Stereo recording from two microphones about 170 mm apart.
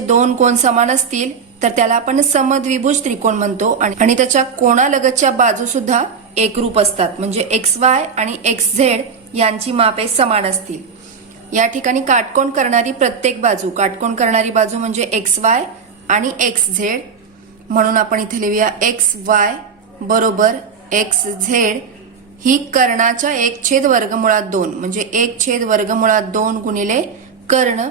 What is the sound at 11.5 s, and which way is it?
A woman's voice, 45° right (ahead or behind).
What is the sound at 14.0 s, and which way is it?
A woman's voice, 45° right (ahead or behind).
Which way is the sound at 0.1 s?
45° right (ahead or behind).